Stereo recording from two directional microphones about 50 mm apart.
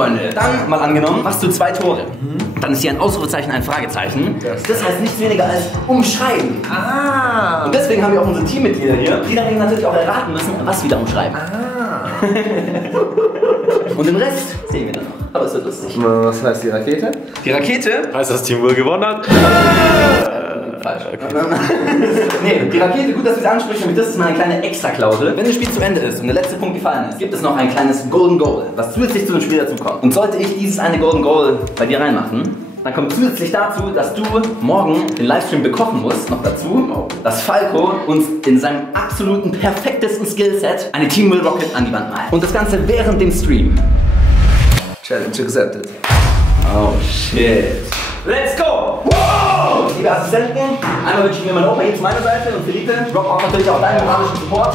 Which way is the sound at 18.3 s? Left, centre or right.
Centre.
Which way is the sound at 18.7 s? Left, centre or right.
Left.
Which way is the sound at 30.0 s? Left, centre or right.
Centre.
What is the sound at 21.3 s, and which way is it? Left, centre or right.
A man's voice, centre.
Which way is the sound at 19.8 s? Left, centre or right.
Centre.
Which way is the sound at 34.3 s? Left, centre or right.
Centre.